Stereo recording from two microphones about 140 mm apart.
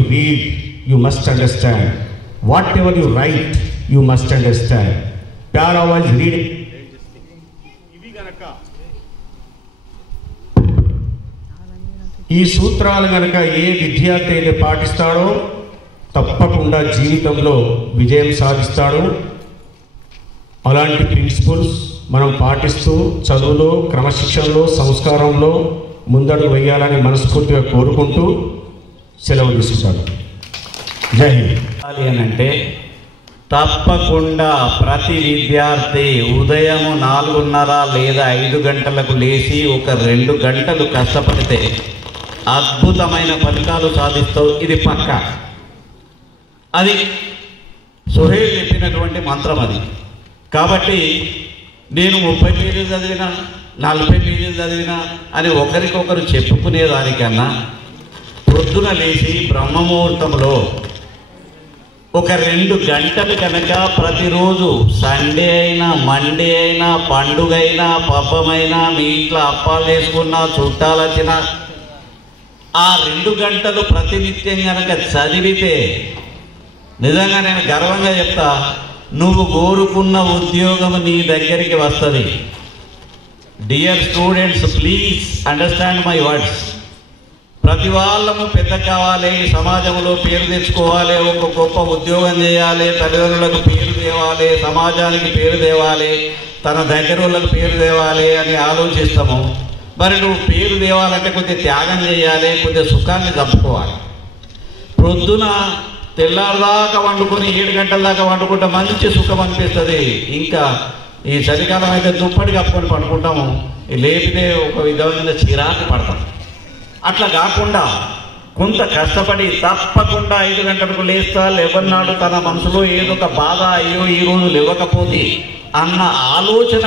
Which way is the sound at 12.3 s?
40° left (ahead or behind).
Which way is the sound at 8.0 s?
5° right (ahead or behind).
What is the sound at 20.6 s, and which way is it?
A man's voice, 40° left (ahead or behind).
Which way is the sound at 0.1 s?
40° left (ahead or behind).